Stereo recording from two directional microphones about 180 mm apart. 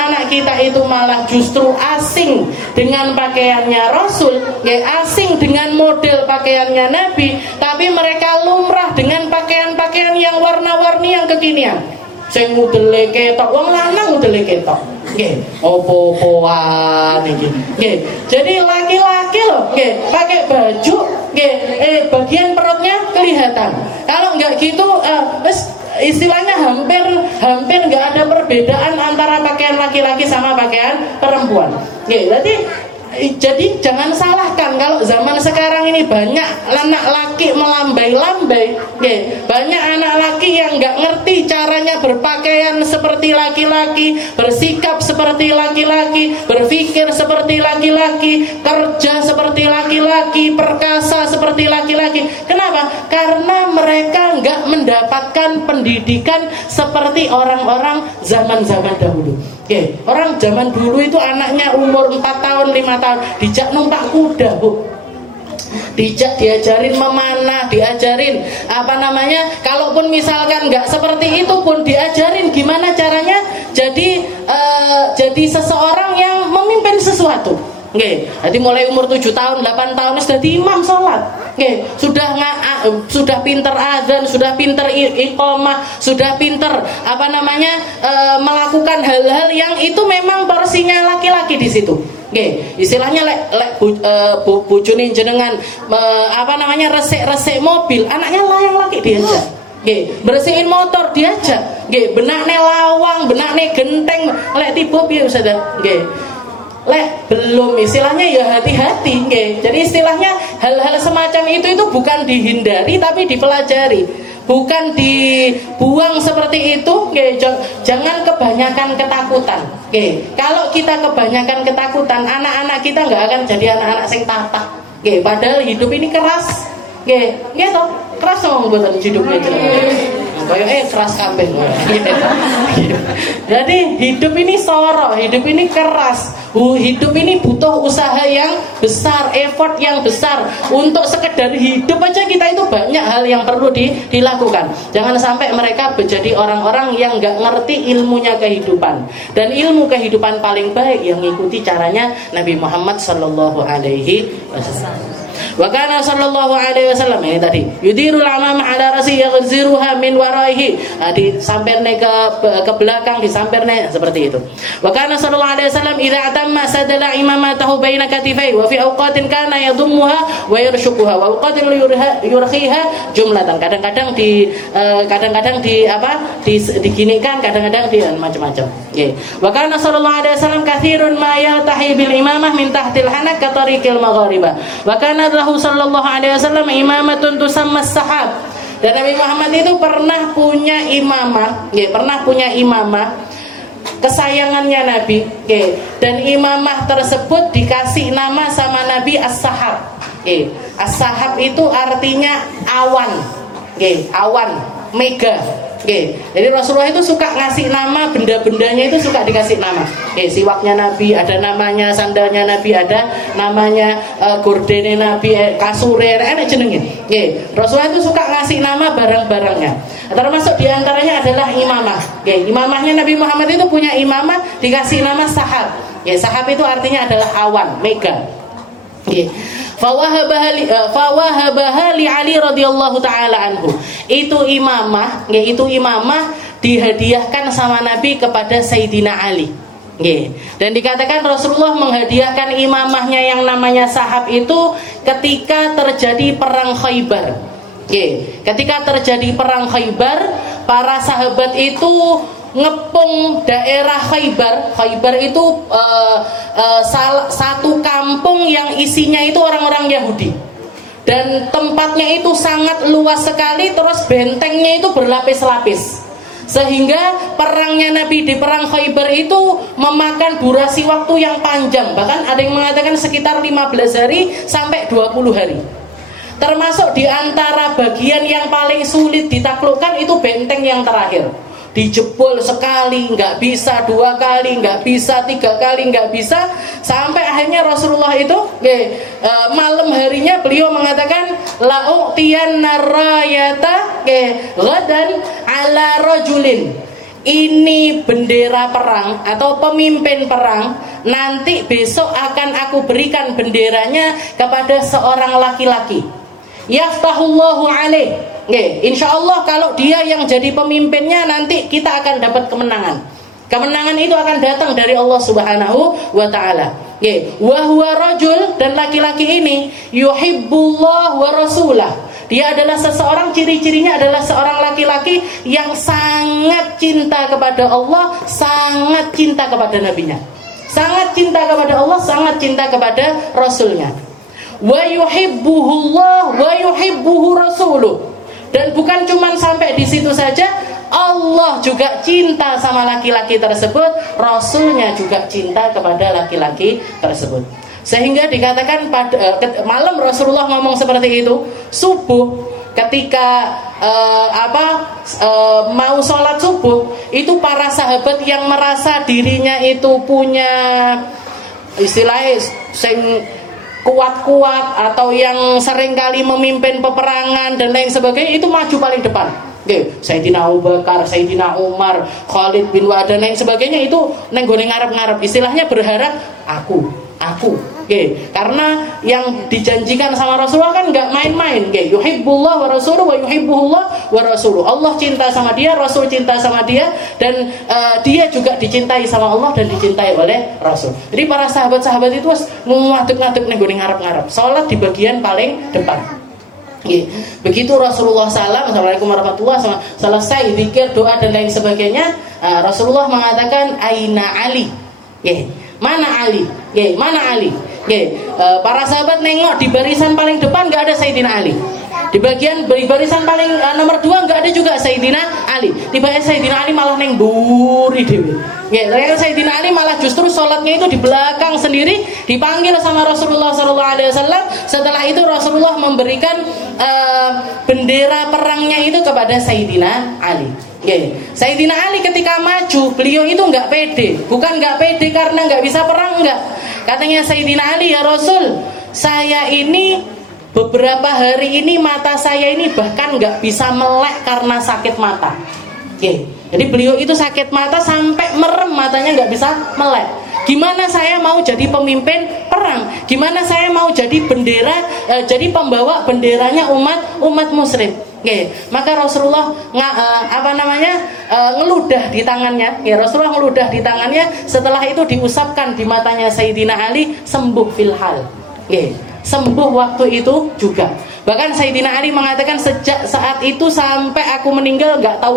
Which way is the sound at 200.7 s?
50° right (ahead or behind).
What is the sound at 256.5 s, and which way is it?
A man's voice, 50° right (ahead or behind).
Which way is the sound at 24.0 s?
50° right (ahead or behind).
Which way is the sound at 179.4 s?
35° right (ahead or behind).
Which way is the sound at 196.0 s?
50° right (ahead or behind).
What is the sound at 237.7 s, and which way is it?
Speech, 40° right (ahead or behind).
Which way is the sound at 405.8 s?
40° right (ahead or behind).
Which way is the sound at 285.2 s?
50° right (ahead or behind).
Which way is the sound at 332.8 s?
50° right (ahead or behind).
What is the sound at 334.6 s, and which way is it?
A woman's voice, 45° right (ahead or behind).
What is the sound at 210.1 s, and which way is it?
A woman's voice, 50° right (ahead or behind).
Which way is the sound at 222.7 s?
50° right (ahead or behind).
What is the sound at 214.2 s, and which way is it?
A man's voice, 50° right (ahead or behind).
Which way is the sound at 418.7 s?
45° right (ahead or behind).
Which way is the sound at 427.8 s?
50° right (ahead or behind).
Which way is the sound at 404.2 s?
50° right (ahead or behind).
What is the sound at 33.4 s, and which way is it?
A woman's voice, 50° right (ahead or behind).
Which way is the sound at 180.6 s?
45° right (ahead or behind).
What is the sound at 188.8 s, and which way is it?
Music, 45° right (ahead or behind).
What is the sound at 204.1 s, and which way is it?
A woman's voice, 50° right (ahead or behind).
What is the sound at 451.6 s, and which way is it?
A woman's voice, 45° right (ahead or behind).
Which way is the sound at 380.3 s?
45° right (ahead or behind).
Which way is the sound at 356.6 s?
50° right (ahead or behind).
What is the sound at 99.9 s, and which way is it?
A man's voice, 50° right (ahead or behind).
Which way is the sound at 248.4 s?
40° right (ahead or behind).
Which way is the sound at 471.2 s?
45° right (ahead or behind).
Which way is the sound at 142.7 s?
40° right (ahead or behind).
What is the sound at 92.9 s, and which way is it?
A woman's voice, 45° right (ahead or behind).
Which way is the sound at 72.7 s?
45° right (ahead or behind).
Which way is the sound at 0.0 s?
45° right (ahead or behind).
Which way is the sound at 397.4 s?
50° right (ahead or behind).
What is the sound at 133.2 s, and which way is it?
A woman's voice, 45° right (ahead or behind).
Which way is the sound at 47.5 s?
50° right (ahead or behind).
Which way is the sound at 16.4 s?
50° right (ahead or behind).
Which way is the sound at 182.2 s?
35° right (ahead or behind).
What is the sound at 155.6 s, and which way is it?
A man's voice, 45° right (ahead or behind).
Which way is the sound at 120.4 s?
45° right (ahead or behind).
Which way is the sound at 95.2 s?
45° right (ahead or behind).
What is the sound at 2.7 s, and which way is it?
A woman's voice, 50° right (ahead or behind).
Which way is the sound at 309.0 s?
45° right (ahead or behind).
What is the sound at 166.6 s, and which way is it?
Music, 45° right (ahead or behind).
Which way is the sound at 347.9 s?
50° right (ahead or behind).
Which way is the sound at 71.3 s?
50° right (ahead or behind).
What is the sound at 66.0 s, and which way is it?
Speech, 50° right (ahead or behind).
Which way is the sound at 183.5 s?
45° right (ahead or behind).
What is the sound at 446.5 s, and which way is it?
A woman's voice, 40° right (ahead or behind).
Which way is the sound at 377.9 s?
45° right (ahead or behind).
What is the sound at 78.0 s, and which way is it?
A woman's voice, 45° right (ahead or behind).